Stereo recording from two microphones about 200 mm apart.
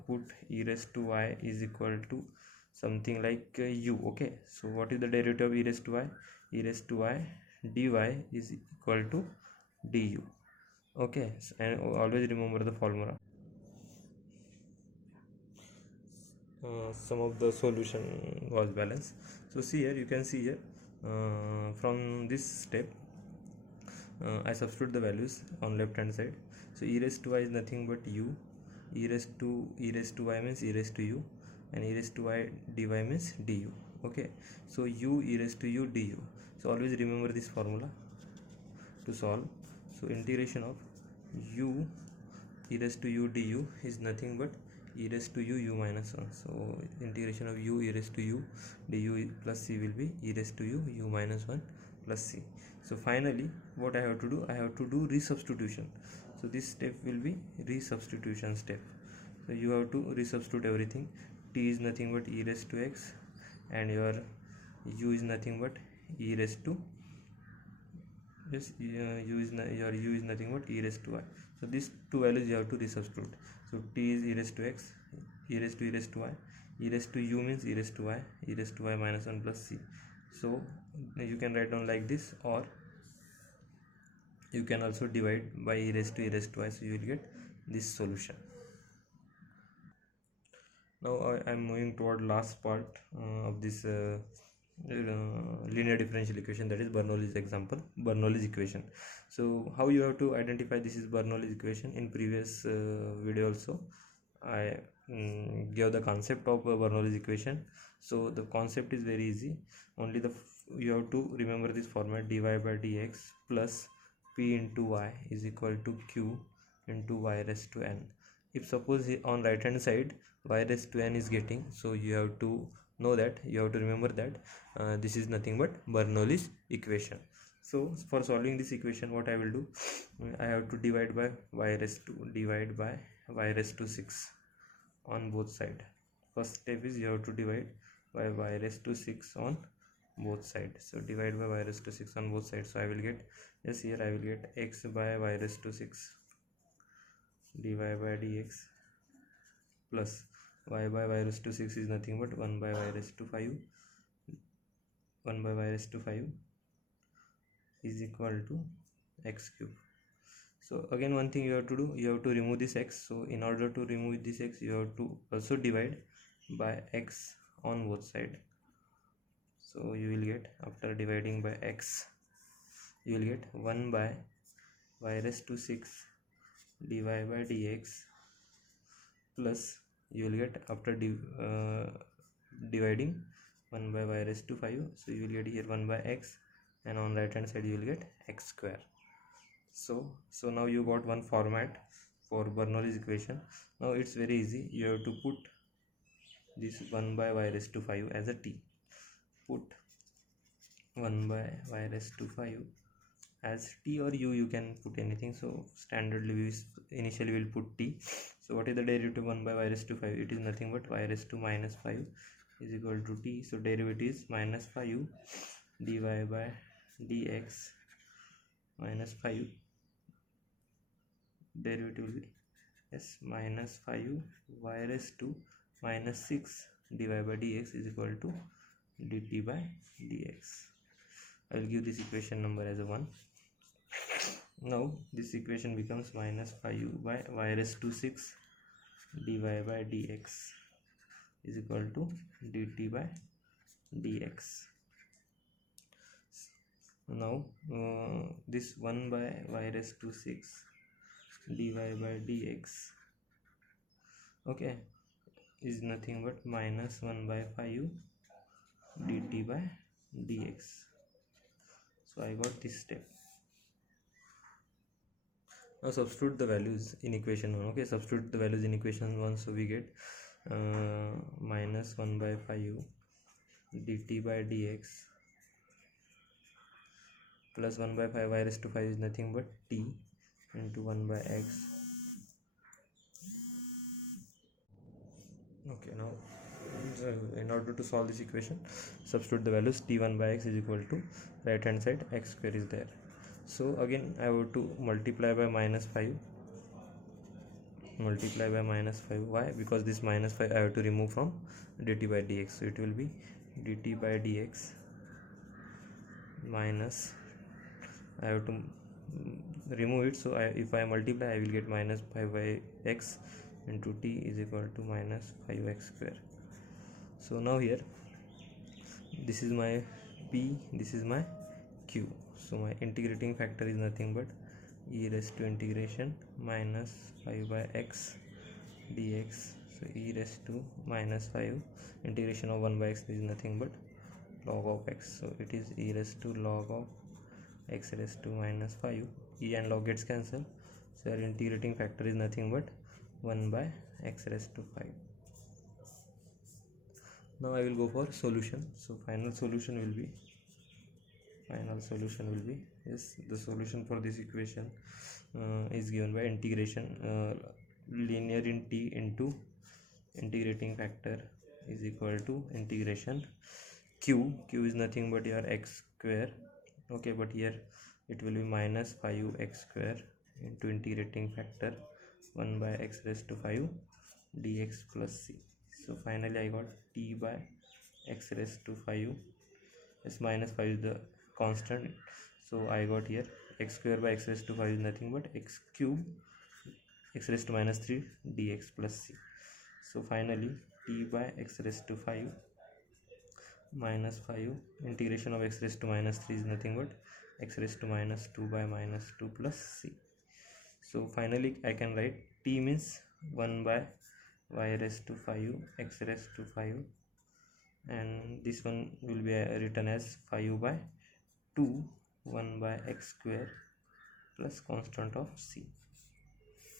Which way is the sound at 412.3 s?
45° left (ahead or behind).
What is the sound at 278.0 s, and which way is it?
Speech, 50° left (ahead or behind).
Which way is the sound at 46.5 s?
50° left (ahead or behind).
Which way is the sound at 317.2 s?
50° left (ahead or behind).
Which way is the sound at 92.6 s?
55° left (ahead or behind).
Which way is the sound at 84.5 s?
50° left (ahead or behind).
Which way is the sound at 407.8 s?
45° left (ahead or behind).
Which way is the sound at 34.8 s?
55° left (ahead or behind).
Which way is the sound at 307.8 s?
45° left (ahead or behind).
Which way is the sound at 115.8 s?
50° left (ahead or behind).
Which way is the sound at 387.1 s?
45° left (ahead or behind).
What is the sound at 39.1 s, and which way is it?
Speech, 55° left (ahead or behind).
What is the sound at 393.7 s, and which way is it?
Speech, 45° left (ahead or behind).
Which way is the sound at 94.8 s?
50° left (ahead or behind).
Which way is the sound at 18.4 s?
50° left (ahead or behind).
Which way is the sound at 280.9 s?
50° left (ahead or behind).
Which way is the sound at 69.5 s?
50° left (ahead or behind).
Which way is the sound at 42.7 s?
55° left (ahead or behind).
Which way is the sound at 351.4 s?
40° left (ahead or behind).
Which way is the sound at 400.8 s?
45° left (ahead or behind).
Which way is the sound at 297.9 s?
45° left (ahead or behind).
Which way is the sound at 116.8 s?
50° left (ahead or behind).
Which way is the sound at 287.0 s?
55° left (ahead or behind).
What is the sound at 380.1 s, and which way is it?
Speech, 45° left (ahead or behind).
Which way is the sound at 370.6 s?
45° left (ahead or behind).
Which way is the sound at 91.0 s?
55° left (ahead or behind).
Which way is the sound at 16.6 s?
35° left (ahead or behind).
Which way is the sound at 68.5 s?
50° left (ahead or behind).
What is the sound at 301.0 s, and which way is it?
Speech, 50° left (ahead or behind).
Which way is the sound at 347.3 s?
50° left (ahead or behind).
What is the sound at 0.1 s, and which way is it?
Speech, 45° left (ahead or behind).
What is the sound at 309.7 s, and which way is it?
Speech, 45° left (ahead or behind).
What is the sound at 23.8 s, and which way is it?
Speech, 55° left (ahead or behind).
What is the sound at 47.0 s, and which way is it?
A man's voice, 55° left (ahead or behind).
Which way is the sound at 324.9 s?
50° left (ahead or behind).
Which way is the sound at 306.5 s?
50° left (ahead or behind).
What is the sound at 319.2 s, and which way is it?
Speech, 45° left (ahead or behind).